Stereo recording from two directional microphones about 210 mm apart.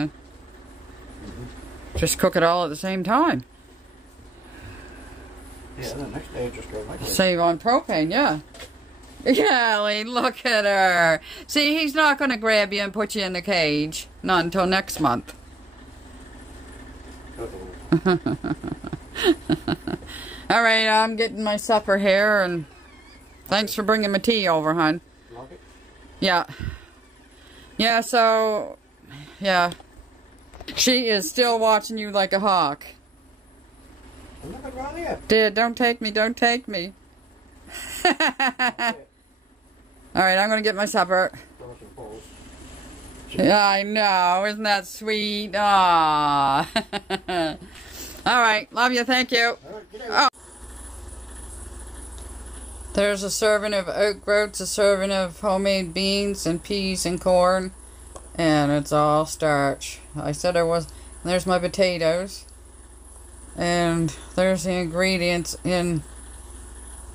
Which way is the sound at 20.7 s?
10° left (ahead or behind).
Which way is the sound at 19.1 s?
20° right (ahead or behind).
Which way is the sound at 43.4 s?
20° right (ahead or behind).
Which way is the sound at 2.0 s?
10° right (ahead or behind).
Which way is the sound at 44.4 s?
5° right (ahead or behind).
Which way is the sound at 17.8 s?
20° right (ahead or behind).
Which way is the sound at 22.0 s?
Centre (ahead or behind).